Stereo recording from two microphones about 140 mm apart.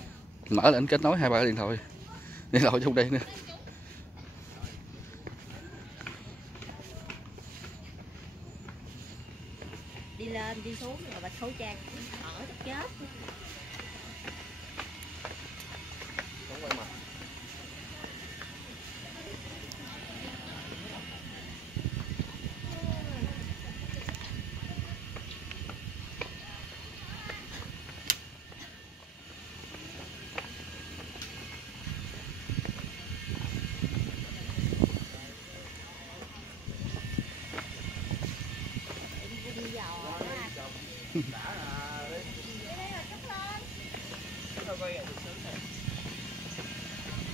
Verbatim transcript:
Mở lên kết nối hai ba điện thoại. Điện thoại trong đây nữa. Đi lên đi xuống rồi bạch khẩu trang ở tất chết.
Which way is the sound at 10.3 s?
5° right (ahead or behind).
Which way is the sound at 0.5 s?
10° left (ahead or behind).